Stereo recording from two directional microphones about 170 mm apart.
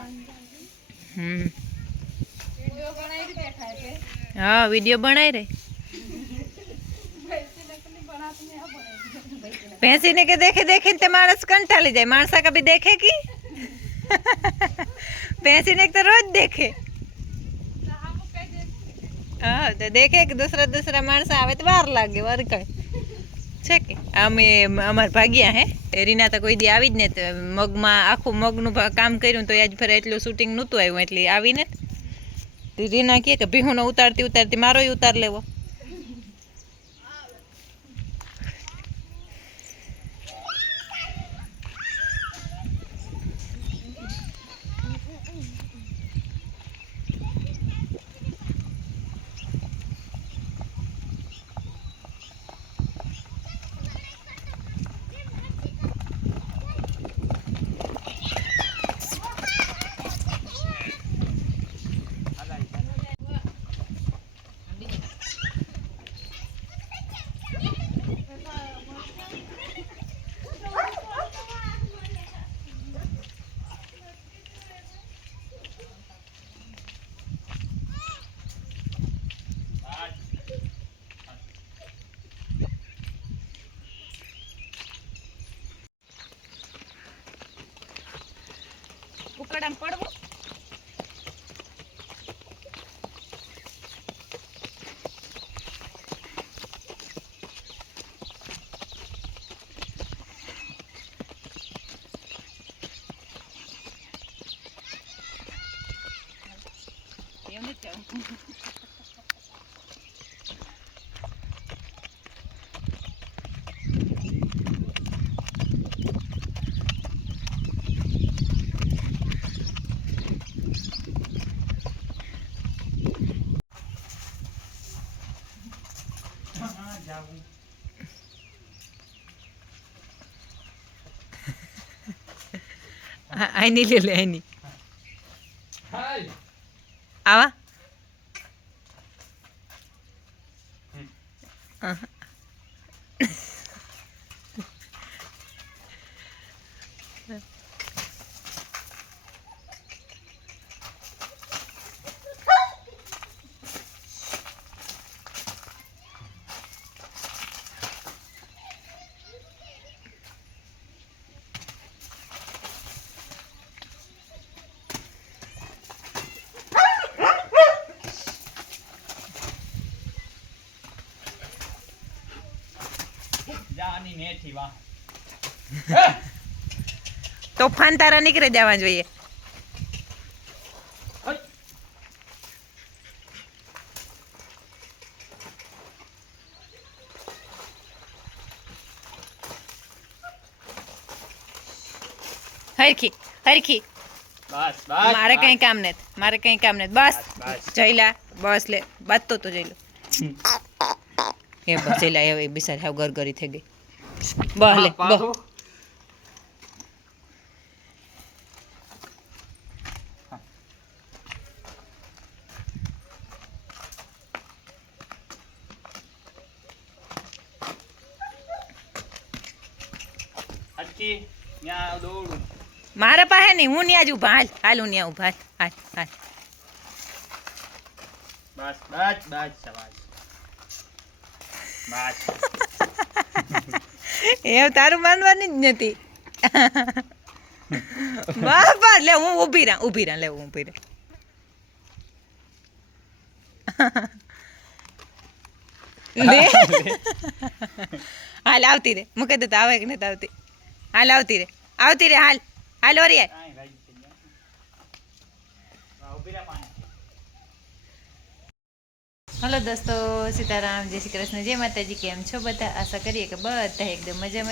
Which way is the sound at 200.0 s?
15° right (ahead or behind).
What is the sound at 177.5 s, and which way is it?
A woman's voice, 15° right (ahead or behind).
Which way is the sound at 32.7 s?
15° right (ahead or behind).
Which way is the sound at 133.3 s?
5° right (ahead or behind).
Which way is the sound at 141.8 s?
Centre (ahead or behind).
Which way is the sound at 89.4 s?
5° right (ahead or behind).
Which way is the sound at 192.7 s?
5° right (ahead or behind).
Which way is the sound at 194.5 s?
20° right (ahead or behind).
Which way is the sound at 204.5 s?
40° right (ahead or behind).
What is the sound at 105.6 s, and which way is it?
Run, 75° right (ahead or behind).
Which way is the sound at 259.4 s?
Centre (ahead or behind).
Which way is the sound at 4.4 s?
10° right (ahead or behind).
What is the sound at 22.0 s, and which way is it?
Speech, 25° right (ahead or behind).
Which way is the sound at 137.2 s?
5° right (ahead or behind).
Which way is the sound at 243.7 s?
20° right (ahead or behind).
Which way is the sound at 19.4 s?
15° right (ahead or behind).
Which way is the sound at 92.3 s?
5° right (ahead or behind).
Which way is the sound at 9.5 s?
10° right (ahead or behind).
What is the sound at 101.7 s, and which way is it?
Clip-clop, 10° left (ahead or behind).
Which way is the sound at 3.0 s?
65° right (ahead or behind).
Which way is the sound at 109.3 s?
Centre (ahead or behind).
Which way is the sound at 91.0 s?
10° right (ahead or behind).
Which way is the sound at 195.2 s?
10° right (ahead or behind).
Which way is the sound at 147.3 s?
10° right (ahead or behind).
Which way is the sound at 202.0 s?
20° right (ahead or behind).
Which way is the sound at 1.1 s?
5° right (ahead or behind).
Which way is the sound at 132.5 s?
Centre (ahead or behind).